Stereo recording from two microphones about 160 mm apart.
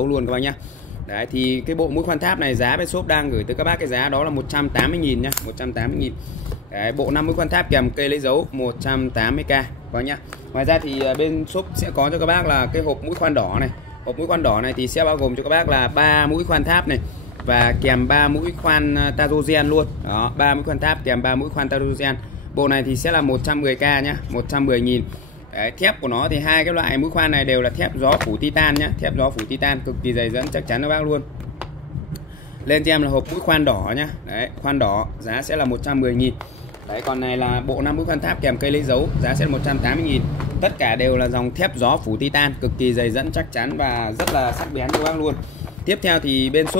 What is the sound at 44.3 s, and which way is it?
Speech, 40° left (ahead or behind).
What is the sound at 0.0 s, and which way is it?
Speech, 50° left (ahead or behind).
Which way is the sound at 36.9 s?
35° left (ahead or behind).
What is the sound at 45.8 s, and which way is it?
Speech, 55° left (ahead or behind).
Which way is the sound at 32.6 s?
60° left (ahead or behind).